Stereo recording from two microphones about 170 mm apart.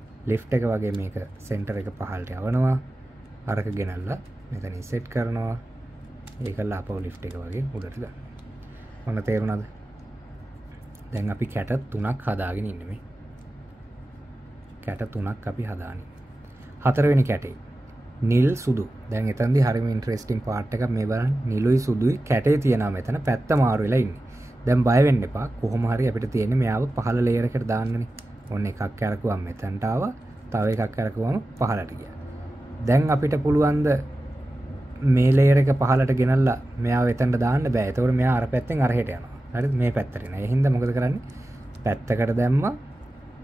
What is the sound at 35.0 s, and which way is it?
Speech, 15° right (ahead or behind).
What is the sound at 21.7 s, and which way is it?
Speech, 20° right (ahead or behind).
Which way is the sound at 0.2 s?
15° right (ahead or behind).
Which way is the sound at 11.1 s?
15° right (ahead or behind).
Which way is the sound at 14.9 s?
10° right (ahead or behind).